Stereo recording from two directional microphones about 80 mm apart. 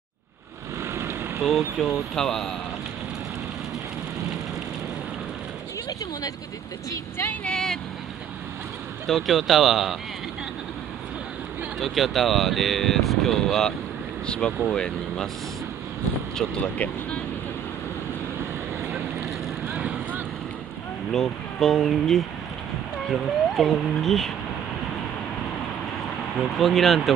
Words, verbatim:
東京タワー。ゆめちゃんも同じこと言った。ちっちゃいねーとか言った。東京タワー。東京タワーです。今日は芝公園にいます。ちょっとだけ。六本木、六本木、六本木なんて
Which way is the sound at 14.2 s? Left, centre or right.
Centre.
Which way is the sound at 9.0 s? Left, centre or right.
Centre.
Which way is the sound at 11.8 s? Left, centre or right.
Centre.